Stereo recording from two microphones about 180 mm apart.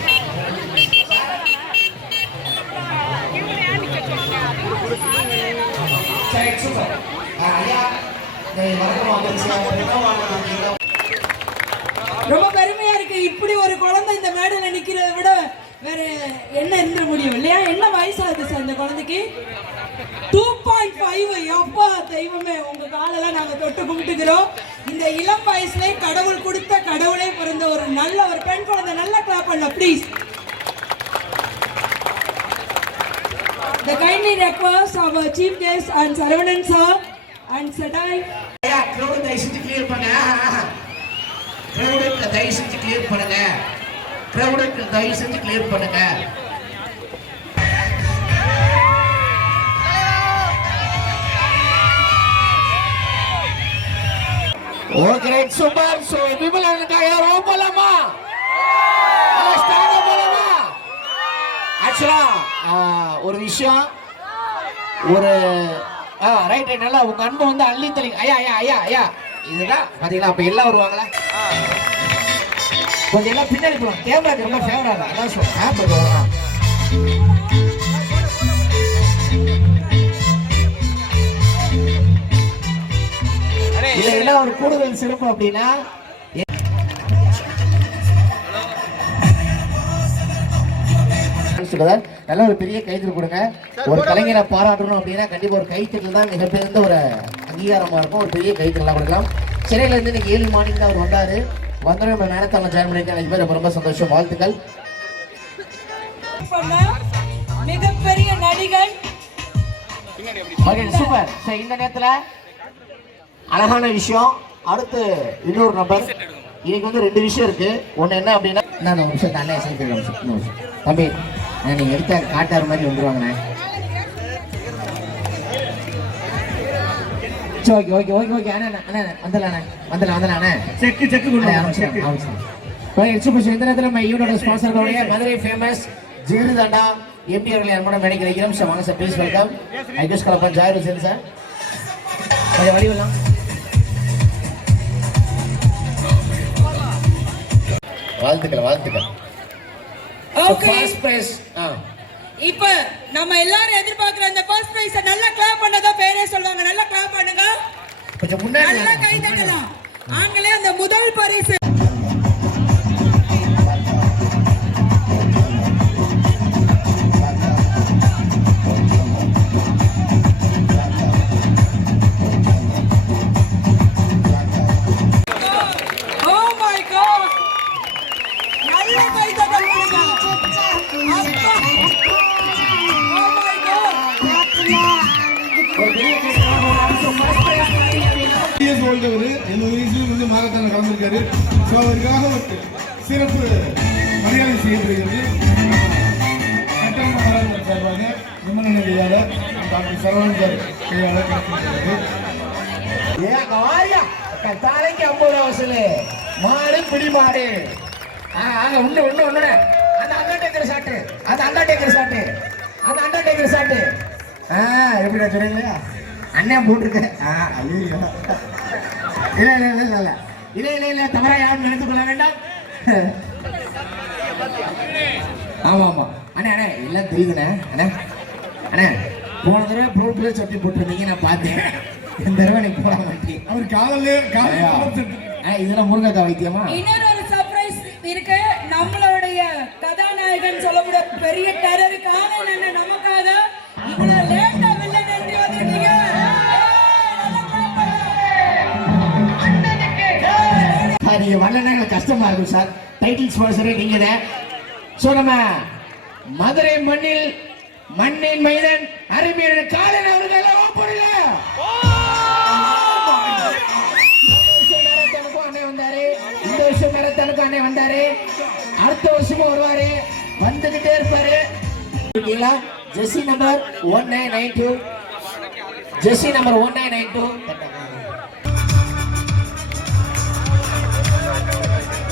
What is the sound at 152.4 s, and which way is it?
A man's voice, 20° right (ahead or behind).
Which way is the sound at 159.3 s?
20° right (ahead or behind).